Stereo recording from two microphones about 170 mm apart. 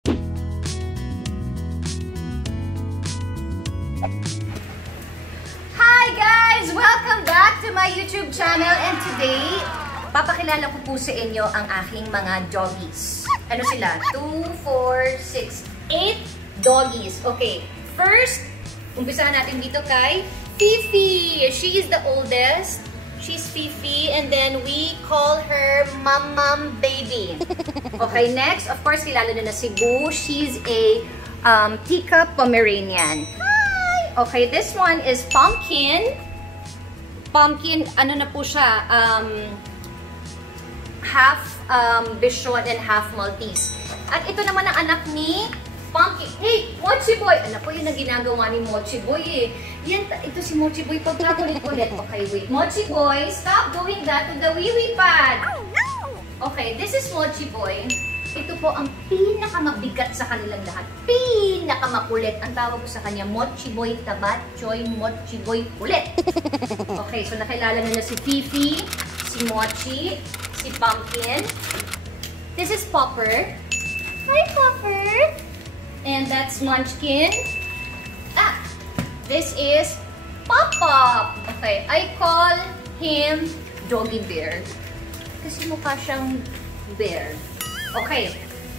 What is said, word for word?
Hi guys! Welcome back to my YouTube channel, and today, papakilala ko po sa inyo ang aking mga doggies. Ano sila? two, four, six, eight doggies. Okay, first, umpisahan natin dito kay Fifi. She is the oldest. She's Fifi, and then we call her Mum Baby. Okay, next, of course, kilala nyo na si Boo. She's a um, teacup Pomeranian. Hi! Okay, this one is Pumpkin. Pumpkin, ano na po siya, um, half um, Bichon and half Maltese. At ito naman ang anak ni Pumpkin. Hey, Mochi Boy! Anak ko yun ang ginagawa ni Mochi Boy eh. Yan, ito si Mochi Boy. Pagkakulit-kulit. Okay, wait. Mochi Boy, stop doing that to the wee-wee pad. Oh, no! Okay, this is Mochi Boy. Ito po ang pinakamabigat sa kanilang lahat. Pinakamakulit. Ang tawag ko sa kanya, Mochi Boy Tabat Choy Mochi Boy Kulit. Okay, so nakilala nila si Fifi, si Mochi, si Pumpkin. This is Popper. Hi, Popper! And that's Munchkin. Ah! This is Pop-Pop. Okay, I call him Doggy Bear. Kasi mukha siyang bear. Okay,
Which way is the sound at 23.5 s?
40° right (ahead or behind).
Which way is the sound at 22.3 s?
55° right (ahead or behind).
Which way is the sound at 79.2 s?
20° left (ahead or behind).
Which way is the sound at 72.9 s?
20° right (ahead or behind).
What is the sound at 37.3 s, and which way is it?
A woman's voice, 30° right (ahead or behind).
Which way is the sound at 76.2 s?
45° right (ahead or behind).